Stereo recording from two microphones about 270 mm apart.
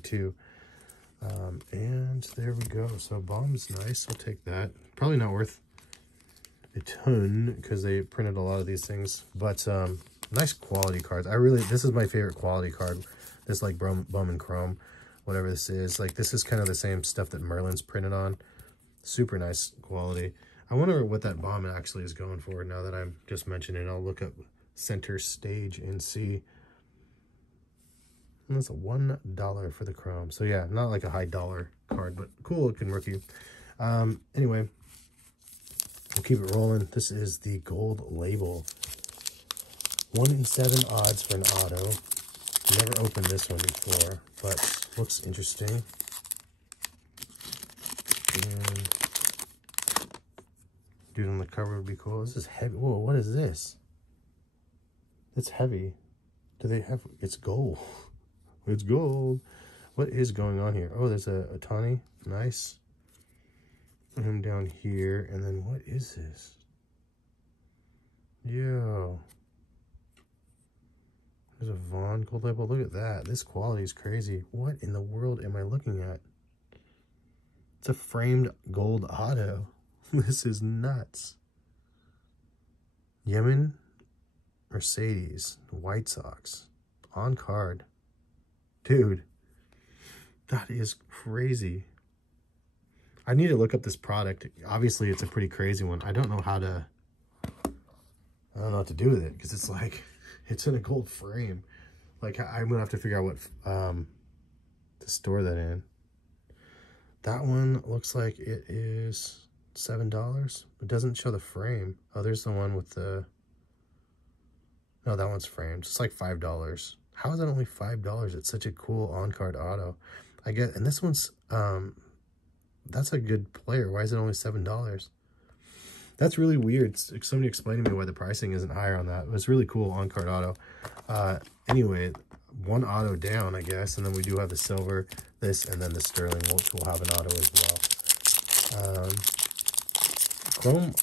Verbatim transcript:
too. Um, and there we go. So bomb's nice. I'll take that. Probably not worth a ton because they printed a lot of these things, but um, nice quality cards. I really, this is my favorite quality card. This like Bum, Bum and Chrome, whatever this is. Like this is kind of the same stuff that Merlin's printed on. Super nice quality. I wonder what that bomb actually is going for now that I'm just mentioning. I'll look up Center Stage and see. And that's a one dollar for the Chrome. So yeah, not like a high dollar card, but cool looking rookie. Um, anyway, we'll keep it rolling. This is the gold label. One in seven odds for an auto. Never opened this one before, but looks interesting. And dude on the cover would be cool. This is heavy. Whoa, what is this? It's heavy. Do they have, it's gold. It's gold. What is going on here? Oh, there's a Ohtani. Nice. Put him down here. And then what is this? Yo. There's a Vaughn gold label. Look at that. This quality is crazy. What in the world am I looking at? It's a framed gold auto. This is nuts. Yemen Mercedes White Sox on card. Dude, that is crazy. I need to look up this product. Obviously, it's a pretty crazy one. I don't know how to, I don't know what to do with it because it's like, it's in a gold frame. Like, I'm going to have to figure out what um, to store that in. That one looks like it is seven dollars. It doesn't show the frame. Oh, there's the one with the... No, that one's framed. It's like five dollars. How is that only five dollars? It's such a cool on-card auto. I get... And this one's... um, that's a good player. Why is it only seven dollars? That's really weird. Somebody explained to me why the pricing isn't higher on that. It was really cool on-card auto. Uh, anyway, one auto down, I guess. And then we do have the silver, this, and then the sterling, which will have an auto as well. Um, Chrome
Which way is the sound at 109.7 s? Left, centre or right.
Centre.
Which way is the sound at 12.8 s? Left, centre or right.
Centre.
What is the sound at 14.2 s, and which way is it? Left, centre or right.
Speech, centre.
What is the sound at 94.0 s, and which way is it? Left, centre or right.
Speech, centre.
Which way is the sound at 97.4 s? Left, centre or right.
Centre.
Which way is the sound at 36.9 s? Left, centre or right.
Centre.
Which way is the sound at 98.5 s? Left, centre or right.
Centre.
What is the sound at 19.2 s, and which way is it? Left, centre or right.
Speech, centre.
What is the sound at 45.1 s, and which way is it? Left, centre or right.
Speech, centre.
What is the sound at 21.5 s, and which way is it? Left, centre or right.
Speech, centre.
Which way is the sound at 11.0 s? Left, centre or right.
Centre.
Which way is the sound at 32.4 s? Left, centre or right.
Centre.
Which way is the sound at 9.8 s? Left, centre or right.
Centre.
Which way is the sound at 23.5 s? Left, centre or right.
Centre.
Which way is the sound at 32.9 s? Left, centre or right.
Centre.